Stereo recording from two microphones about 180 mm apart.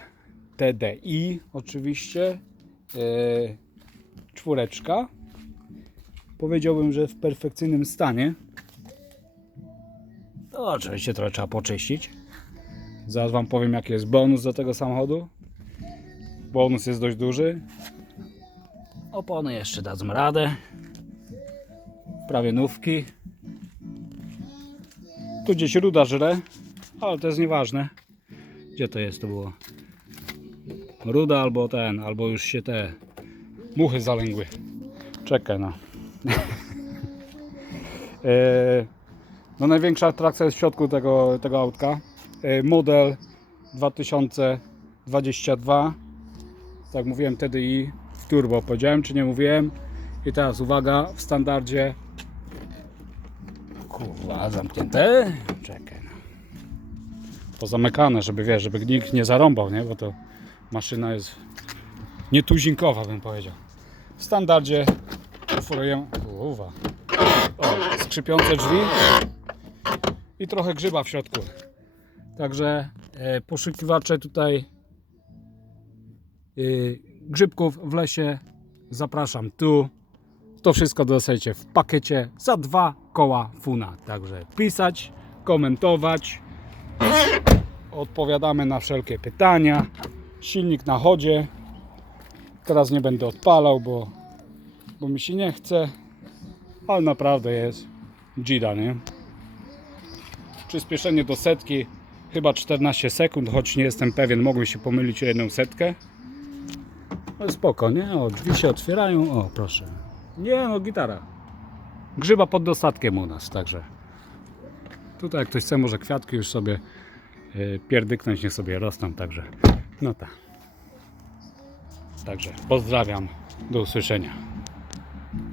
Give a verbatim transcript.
T D I oczywiście, yy, czwóreczka. Powiedziałbym, że w perfekcyjnym stanie. To oczywiście trochę trzeba poczyścić. Zaraz Wam powiem, jaki jest bonus do tego samochodu. Bonus jest dość duży. Opony jeszcze dadzą radę. Prawie nówki. Tu gdzieś ruda żre, ale to jest nieważne. Gdzie to jest? To było ruda albo ten, albo już się te muchy zalęgły. Czekaj no. No największa atrakcja jest w środku tego, tego autka. Model dwa tysiące dwudziesty drugi. Tak mówiłem, T D I w turbo. Powiedziałem czy nie mówiłem? I teraz uwaga, w standardzie. Kurwa, zamknięte. Czekaj no. Pozamykane, żeby wiesz, żeby nikt nie zarąbał, nie? Bo to maszyna jest nietuzinkowa, bym powiedział. W standardzie oferujemy kurwa. O, skrzypiące drzwi i trochę grzyba w środku. Także e, poszukiwacze tutaj e, grzybków w lesie, zapraszam tu. To wszystko dostajecie w pakiecie za dwa koła funa. Także pisać, komentować, odpowiadamy na wszelkie pytania. Silnik na chodzie. Teraz nie będę odpalał, bo, bo mi się nie chce. Ale naprawdę jest dzida, nie? Przyspieszenie do setki chyba czternaście sekund, choć nie jestem pewien, mogłem się pomylić o jedną setkę. No spoko, nie? O, drzwi się otwierają, o proszę. Nie no, gitara. Grzyba pod dostatkiem u nas, także tutaj jak ktoś chce, może kwiatki już sobie yy, pierdyknąć, niech sobie rosną, także no tak. Także pozdrawiam, do usłyszenia.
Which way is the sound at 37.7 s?
10° left (ahead or behind).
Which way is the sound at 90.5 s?
30° right (ahead or behind).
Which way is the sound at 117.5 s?
Centre (ahead or behind).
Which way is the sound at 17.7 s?
10° right (ahead or behind).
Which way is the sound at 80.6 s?
30° left (ahead or behind).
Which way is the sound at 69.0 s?
20° right (ahead or behind).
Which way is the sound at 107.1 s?
30° left (ahead or behind).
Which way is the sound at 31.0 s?
15° right (ahead or behind).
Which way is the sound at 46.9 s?
20° left (ahead or behind).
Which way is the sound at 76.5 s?
15° left (ahead or behind).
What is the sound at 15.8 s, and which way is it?
Music, 5° left (ahead or behind).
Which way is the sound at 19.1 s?
Centre (ahead or behind).